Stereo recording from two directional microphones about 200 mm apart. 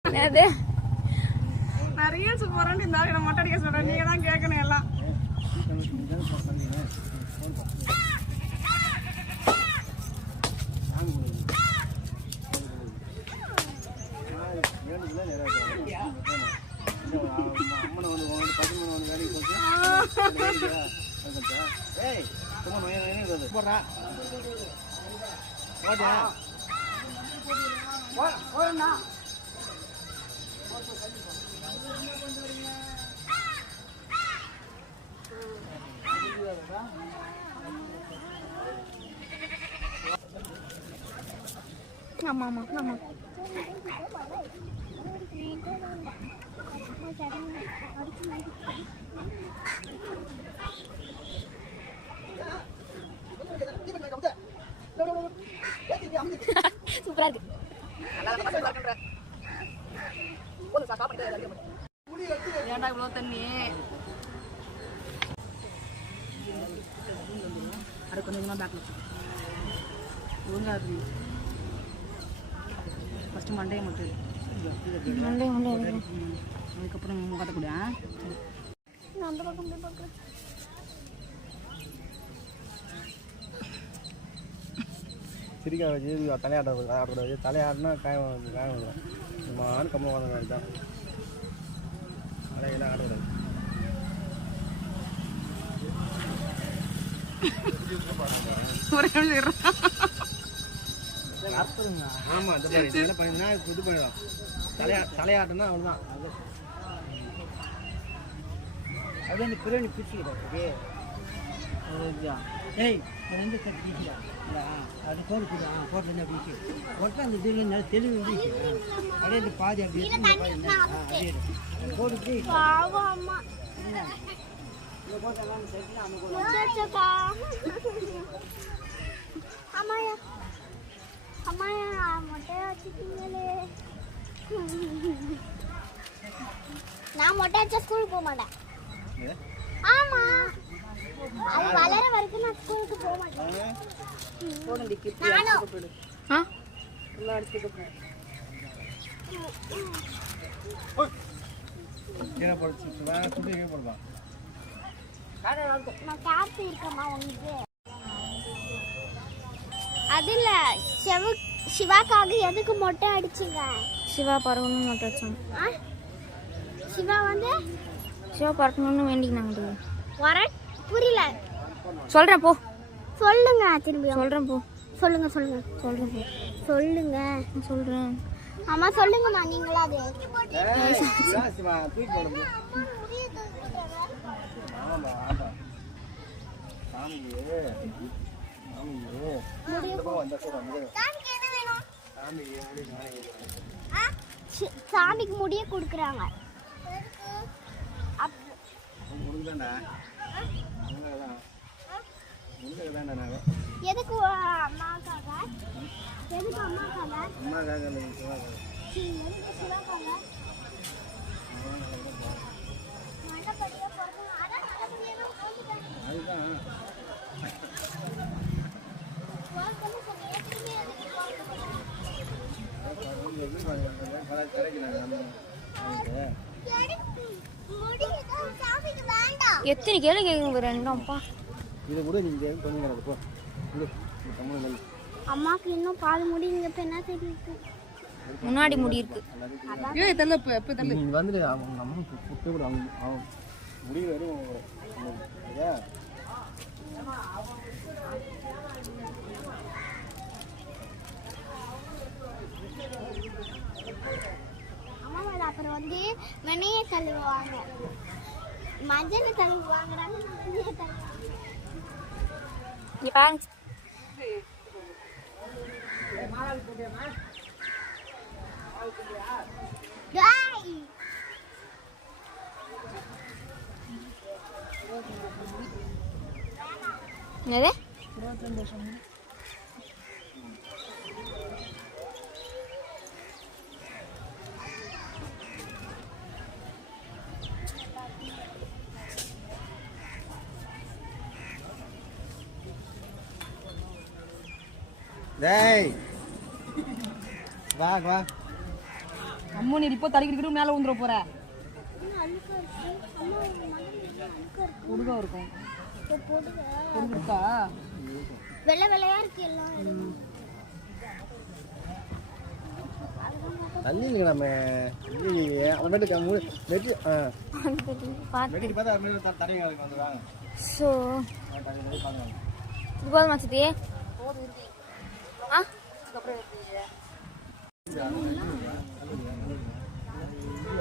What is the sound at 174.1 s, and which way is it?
Speech, centre (ahead or behind).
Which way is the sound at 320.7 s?
15° left (ahead or behind).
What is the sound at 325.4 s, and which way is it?
Speech, 10° left (ahead or behind).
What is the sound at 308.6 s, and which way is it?
Speech, 50° left (ahead or behind).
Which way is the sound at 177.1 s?
5° right (ahead or behind).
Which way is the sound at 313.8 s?
25° left (ahead or behind).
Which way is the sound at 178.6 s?
10° left (ahead or behind).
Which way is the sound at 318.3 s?
10° left (ahead or behind).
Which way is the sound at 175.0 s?
15° right (ahead or behind).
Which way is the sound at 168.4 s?
10° left (ahead or behind).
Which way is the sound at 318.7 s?
35° left (ahead or behind).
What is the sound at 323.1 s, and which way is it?
Speech, 10° left (ahead or behind).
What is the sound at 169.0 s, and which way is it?
Speech, 5° right (ahead or behind).